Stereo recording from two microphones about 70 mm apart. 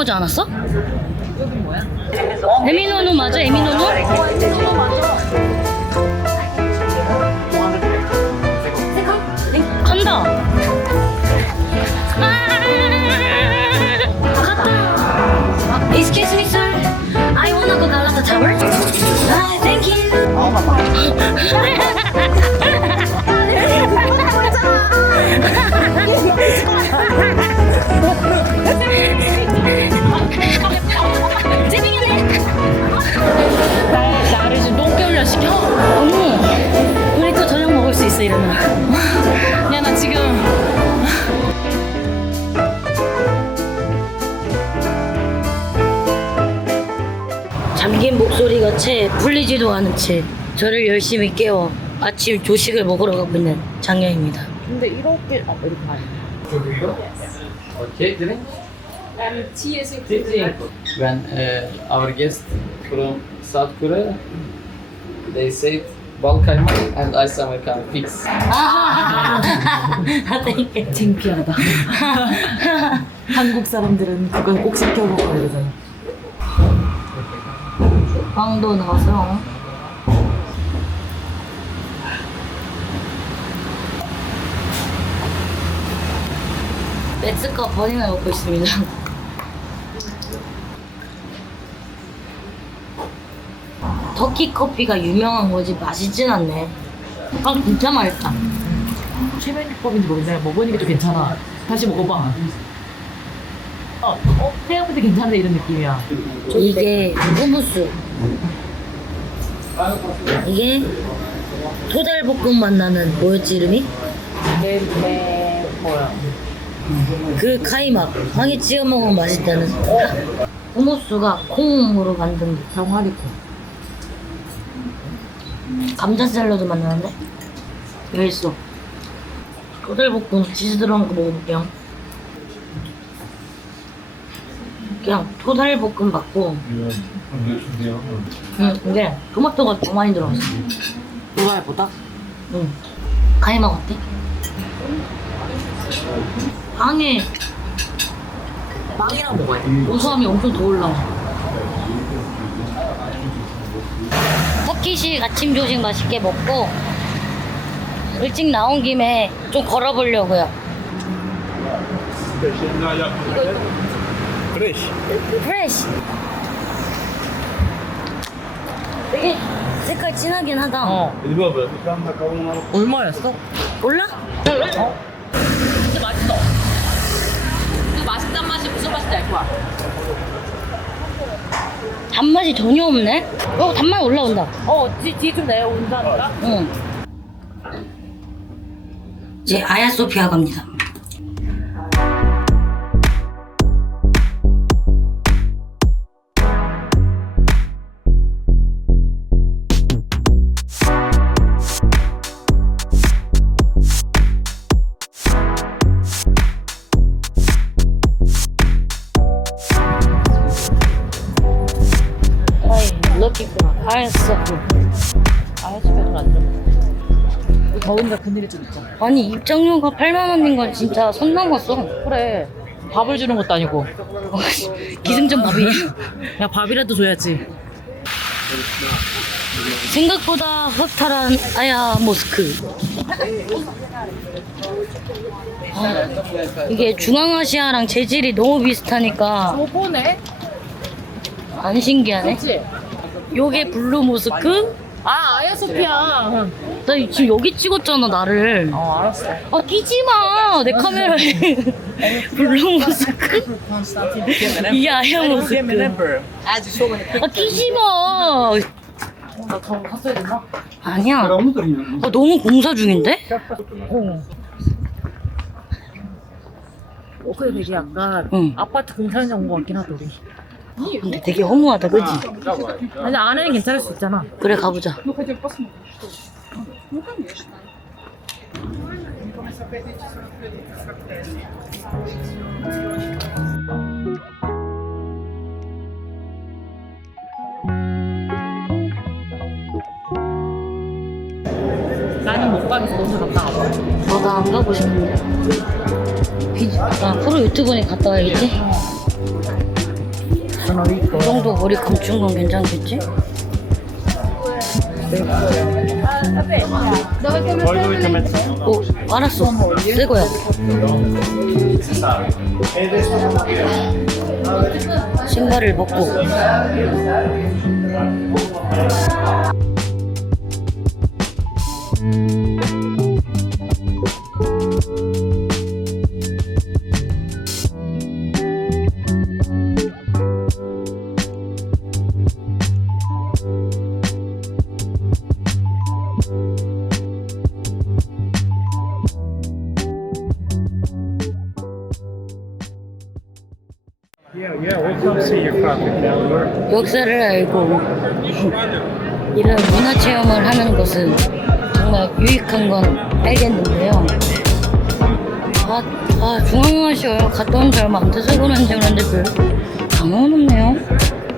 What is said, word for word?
오지 않았어? 여기 뭐야? 에미노누 맞아? 에미노누? 어, 에미노누 맞아. 간다. 아, 갔다. Excuse me, sir. I wanna go Galata Tower. Ah, thank you. 나, 나를 지금 똥개울려 시켜? 어머, 우리 또 저녁 먹을 수 있어, 이러면. 야, 나 지금. 잠긴 목소리가 채 풀리지도 않은 채 저를 열심히 깨워 아침 조식을 먹으러 가고 있는 장녀입니다. 근데 이렇게 아 이렇게 가요. Okay, drink. Um, tea is included. When uh, our guest from South Korea, they said bal kaymak and ice americano fix. 아, 창피하다. 한국 사람들은 그걸 꼭 시켜 먹어야 되잖아. 빵도 나왔어요. 렛츠과 버닝을 먹고 있습니다. 터키 커피가 유명한 거지 맛있진 않네. 빵 진짜 맛있다. 최면비법인지 모르겠는데 먹으니까 좀 괜찮아. 다시 먹어봐. 어, 어 생각보다 괜찮네 이런 느낌이야. 이게 후무스. 이게 토달볶음맛 나는 뭐였지 이름이? 네, 네, 뭐야? 그 카이막 빵에 찍어 먹으면 맛있다는. 어? 후무스가 콩으로 만든 병아리콩. 감자 샐러드 만드는데 여기 있어. 토달볶음 치즈 들어간 거 먹어볼게요. 그냥 토달볶음 맞고. 응, 근데 토마토가 더 많이 들어갔어. 토달보다? 응. 카이막 어때? 빵에 빵이랑 먹어야 돼. 고소함이 엄청 더 올라와. 터키식 아침 조식 맛있게 먹고 일찍 나온 김에 좀 걸어보려고요. 프레쉬. 프레쉬. 되게 색깔 진하긴 하다. 어. 얼마였어? 몰라? 어? 근데 맛있어. 그 맛있단 맛이 무슨 맛인지 알 거야. 단맛이 전혀 없네? 어, 단맛 올라온다. 어, 뒤, 뒤에 좀 내려온다니까? 응. 이제 아야소피아 갑니다. 아야소피아 아야소피아도 안 들어. 더운데 그늘이 좀 있잖아. 아니 입장료가 팔만 원인 건 진짜 선 넘었어. 그래. 밥을 주는 것도 아니고. 기승전 밥이야. 야 밥이라도 줘야지. 생각보다 허탈한 아야 모스크. 아, 이게 중앙아시아랑 재질이 너무 비슷하니까 저거네? 안 신기하네. 그치? 요게 블루 모스크. 아 아야소피아. 나 지금 여기 찍었잖아 나를. 어 알았어. 아 끼지마 내 카메라에. 블루 모스크. 이게 아야 모스크. 아 끼지마. 나 더 샀어야 되나? 아니야. 아, 너무 공사 중인데? 어. 어 그래 되게 약간 응. 아파트 공사 현장 온 것 같긴 하다 우리. 근데 되게 허무하다 그치? 아니 안에는 괜찮을 수 있잖아. 그래 가보자. 나는 못 가겠어. 혼자 갔다 와봐. 어, 나 안 가고 싶은데. 비... 나 프로 유튜브니 갔다 와야겠지? 이 정도 머리 감춘 건 괜찮겠지? 오, 알았어. 새 거야. 신발을 벗고. 역사를 알고 이런 문화체험을 하는 것은 정말 유익한 건 알겠는데요. 아, 아 중앙아시아에 갔다 온 지 얼마 안 돼서 그런지 그런데 별 감흥은 없네요.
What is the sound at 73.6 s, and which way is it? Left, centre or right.
A woman's voice, right.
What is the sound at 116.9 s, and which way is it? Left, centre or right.
A woman's voice, right.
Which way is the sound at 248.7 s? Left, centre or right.
Right.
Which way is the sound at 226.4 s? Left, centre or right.
Left.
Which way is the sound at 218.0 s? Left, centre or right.
Left.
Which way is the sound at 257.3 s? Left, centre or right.
Right.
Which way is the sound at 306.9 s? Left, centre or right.
Centre.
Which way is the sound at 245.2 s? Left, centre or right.
Right.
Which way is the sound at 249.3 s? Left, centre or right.
Centre.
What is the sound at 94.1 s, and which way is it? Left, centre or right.
Speech, centre.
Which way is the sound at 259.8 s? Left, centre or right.
Right.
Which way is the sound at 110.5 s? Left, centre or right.
Right.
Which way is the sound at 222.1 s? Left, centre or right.
Centre.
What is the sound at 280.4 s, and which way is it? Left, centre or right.
Speech, right.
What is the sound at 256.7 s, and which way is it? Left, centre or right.
A woman's voice, centre.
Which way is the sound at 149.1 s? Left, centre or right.
Right.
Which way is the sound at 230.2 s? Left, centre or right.
Left.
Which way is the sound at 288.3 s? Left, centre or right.
Centre.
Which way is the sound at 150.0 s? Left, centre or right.
Centre.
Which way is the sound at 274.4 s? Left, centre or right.
Centre.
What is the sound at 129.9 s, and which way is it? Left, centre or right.
Speech, centre.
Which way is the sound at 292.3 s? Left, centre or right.
Centre.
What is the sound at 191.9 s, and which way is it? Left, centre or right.
Music, centre.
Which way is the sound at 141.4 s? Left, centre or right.
Right.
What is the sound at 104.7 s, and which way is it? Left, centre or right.
Speech, centre.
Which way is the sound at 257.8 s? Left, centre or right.
Centre.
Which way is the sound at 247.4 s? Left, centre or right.
Centre.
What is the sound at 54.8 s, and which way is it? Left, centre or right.
Speech, left.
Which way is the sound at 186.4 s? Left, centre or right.
Centre.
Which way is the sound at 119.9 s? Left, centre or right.
Centre.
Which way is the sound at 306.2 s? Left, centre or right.
Right.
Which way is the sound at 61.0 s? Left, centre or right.
Left.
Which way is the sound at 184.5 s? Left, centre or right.
Left.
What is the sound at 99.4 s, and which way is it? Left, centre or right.
Speech, centre.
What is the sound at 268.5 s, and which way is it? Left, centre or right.
Speech, right.